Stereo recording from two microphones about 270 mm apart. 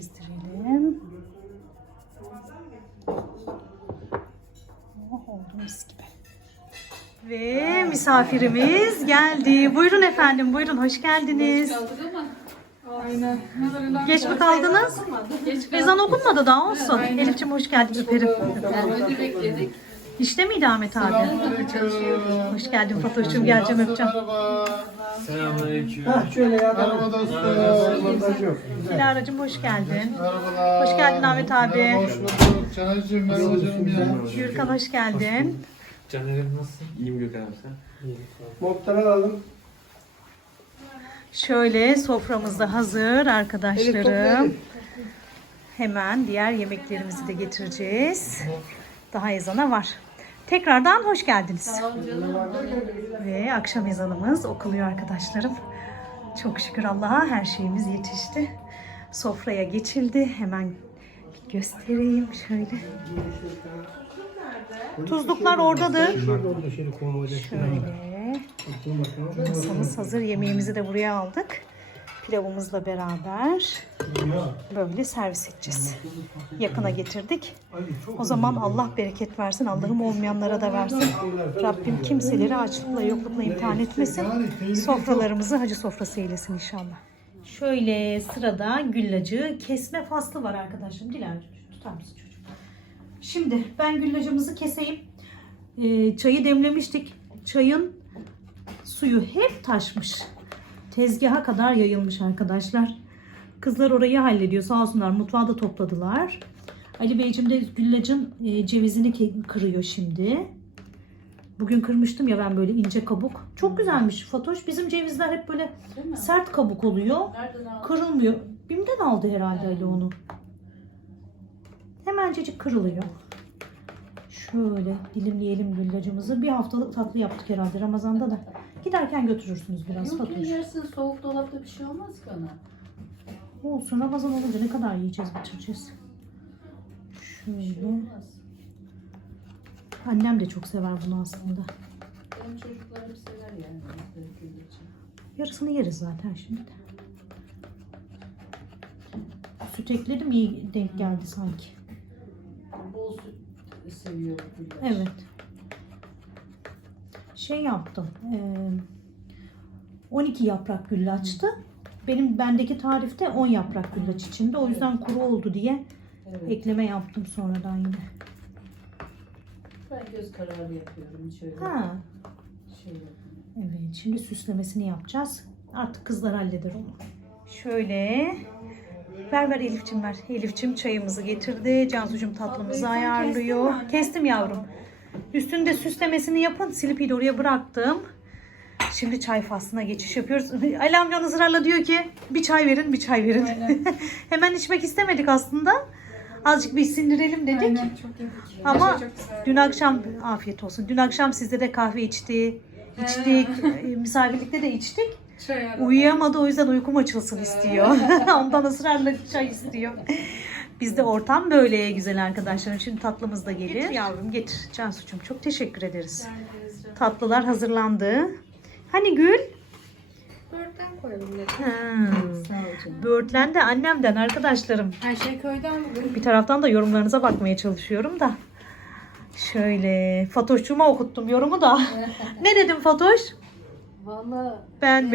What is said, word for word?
Gezdirelim. Oh, oldu mis gibi. Ve misafirimiz geldi. Buyurun efendim, buyurun, hoş geldiniz. Geç kaldık ama. Aynen. Geç mi kaldınız? Geç Ezan okunmadı daha olsun. Elif'ciğim hoş geldin, öperim. Ahmet'i bekledik. İşte miydi Ahmet abi? Hoş geldin Fatoş'cum, geleceğim öpeceğim. Selamünaleyküm. Hah şöyle ya. Merhaba dostum. Dilara'cığım hoş geldin. Merhabalar. Hoş geldin Ahmet abi. Hoş bulduk. Caner'cığım merhaba canım ya. Gürkan hoş geldin. Caner'im nasılsın? İyiyim Gürkan abi sen? İyiyim. Montları alalım. Şöyle soframız da hazır arkadaşlarım. Hemen diğer yemeklerimizi de getireceğiz. Daha ezana var. Tekrardan hoş geldiniz. Ve akşam ezanımız okunuyor arkadaşlarım. Çok şükür Allah'a her şeyimiz yetişti. Sofraya geçildi. Hemen göstereyim şöyle. Tuzluklar oradadır. Şöyle. Masamız hazır. Yemeğimizi de buraya aldık. Pilavımızla beraber böyle servis edeceğiz. Yakına getirdik. O zaman Allah bereket versin. Allah'ım olmayanlara da versin. Rabbim kimseleri açlıkla yoklukla imtihan etmesin. Sofralarımızı hacı sofrası eylesin inşallah. Şöyle sırada güllacı kesme faslı var arkadaşım. Dilara'cığım tutar mısın çocuğum? Şimdi ben güllacımızı keseyim. Ee, çayı demlemiştik. Çayın suyu hep taşmış. Tezgaha kadar yayılmış arkadaşlar. Kızlar orayı hallediyor. Sağ olsunlar mutfağı da topladılar. Ali Beyciğim de güllacın e, cevizini kırıyor şimdi. Bugün kırmıştım ya ben böyle ince kabuk. Çok güzelmiş Fatoş. Bizim cevizler hep böyle sert kabuk oluyor. Kırılmıyor. Bim'den aldı herhalde Ali onu. Hemencecik kırılıyor. Şöyle dilimleyelim güllacımızı. Bir haftalık tatlı yaptık herhalde Ramazan'da da. Giderken götürürsünüz biraz Fatoş. Yok yersin, soğuk dolapta bir şey olmaz ki ona. Olsun, Ramazan olunca ne kadar yiyeceğiz, bitireceğiz. Şöyle. Şey annem de çok sever bunu aslında. Benim çocuklarım sever yani. Yarısını yeriz zaten şimdi de. Süt ekledim, iyi denk geldi sanki. Bol süt seviyorum. Evet. Şey yaptım. on iki yaprak güllaçtı. Benim bendeki tarifte on yaprak güllaç içinde. O yüzden kuru oldu diye evet. Ekleme yaptım sonradan yine. Ben göz kararı yapıyorum şöyle. Ha. Şey evet, şimdi süslemesini yapacağız. Artık kızlar halleder onu. Şöyle ver ver Elif'cim ver. Elif'cim çayımızı getirdi. Cansu'cum tatlımızı ayarlıyor. Kestim, Kestim yavrum. Üstünde süslemesini yapın. Silipi'yi de oraya bıraktım. Şimdi çay faslına geçiş yapıyoruz. Ali amcan ısrarla diyor ki bir çay verin, bir çay verin. Hemen içmek istemedik aslında. Azıcık bir sindirelim dedik. Aynen, çok ama çok dün akşam afiyet olsun. Dün akşam sizde de kahve içti, içtik, misafirlikte de içtik. Uyuyamadı, o yüzden uykum açılsın istiyor. Ondan ısrarla çay istiyor. Bizde ortam böyle güzel arkadaşlarım. Şimdi tatlımız da gelir. Getir yavrum getir. Cansu'cum çok teşekkür ederiz. Tatlılar hazırlandı. Hani Gül? Böğürtlen koyalım dedim. Böğürtlen de annemden arkadaşlarım. Her şey köyden mi? Bir taraftan da yorumlarınıza bakmaya çalışıyorum da. Şöyle Fatoş'cuma okuttum yorumu da. Ne dedim Fatoş? Vallahi ben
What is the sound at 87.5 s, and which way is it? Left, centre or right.
A woman's voice, centre.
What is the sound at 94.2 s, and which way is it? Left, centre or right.
A woman's voice, centre.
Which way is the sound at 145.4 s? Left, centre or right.
Centre.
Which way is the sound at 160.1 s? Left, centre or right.
Centre.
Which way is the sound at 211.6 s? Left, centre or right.
Centre.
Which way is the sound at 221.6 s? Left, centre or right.
Centre.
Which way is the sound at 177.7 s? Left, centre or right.
Centre.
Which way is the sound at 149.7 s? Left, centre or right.
Centre.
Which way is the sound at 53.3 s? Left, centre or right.
Centre.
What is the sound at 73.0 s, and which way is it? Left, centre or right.
A woman's voice, centre.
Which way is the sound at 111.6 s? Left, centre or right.
Centre.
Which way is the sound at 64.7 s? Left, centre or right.
Centre.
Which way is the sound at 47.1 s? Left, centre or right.
Centre.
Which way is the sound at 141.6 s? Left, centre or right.
Centre.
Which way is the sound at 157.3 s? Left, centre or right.
Centre.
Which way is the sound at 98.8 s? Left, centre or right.
Centre.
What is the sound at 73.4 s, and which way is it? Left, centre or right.
A woman's voice, centre.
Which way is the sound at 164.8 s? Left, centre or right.
Centre.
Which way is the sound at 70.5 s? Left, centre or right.
Centre.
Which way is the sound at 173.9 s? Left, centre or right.
Centre.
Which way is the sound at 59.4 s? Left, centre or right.
Centre.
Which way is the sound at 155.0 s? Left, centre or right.
Centre.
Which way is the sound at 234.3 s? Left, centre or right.
Centre.